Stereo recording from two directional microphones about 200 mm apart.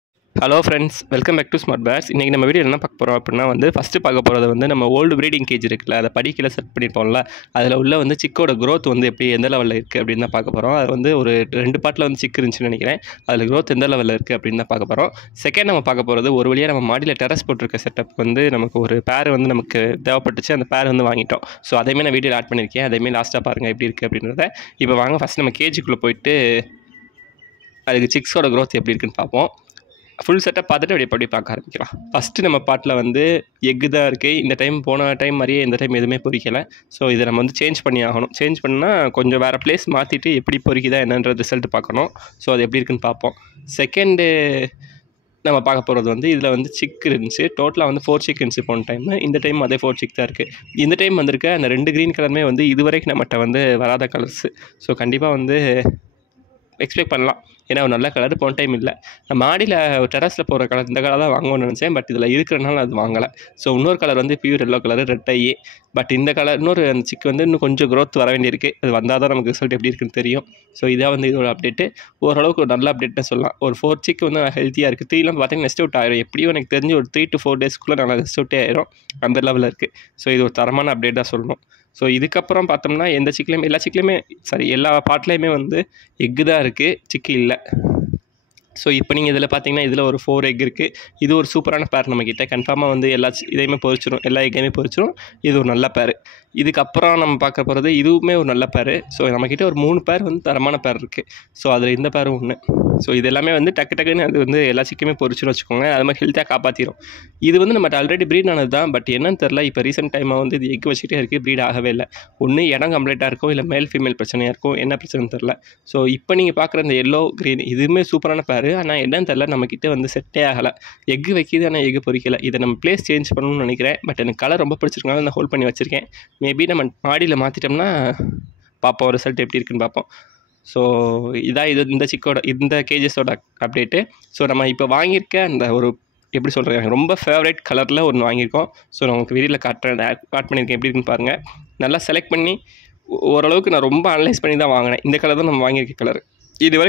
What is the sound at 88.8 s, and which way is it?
Speech, 50° left (ahead or behind).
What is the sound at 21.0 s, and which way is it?
Speech, 55° left (ahead or behind).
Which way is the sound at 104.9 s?
50° left (ahead or behind).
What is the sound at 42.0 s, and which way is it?
Speech, 40° left (ahead or behind).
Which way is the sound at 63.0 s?
40° left (ahead or behind).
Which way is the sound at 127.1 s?
45° left (ahead or behind).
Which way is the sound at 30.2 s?
50° left (ahead or behind).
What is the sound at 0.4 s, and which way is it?
Speech, 55° left (ahead or behind).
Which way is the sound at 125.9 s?
45° left (ahead or behind).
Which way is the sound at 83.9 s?
50° left (ahead or behind).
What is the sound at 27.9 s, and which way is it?
Speech, 45° left (ahead or behind).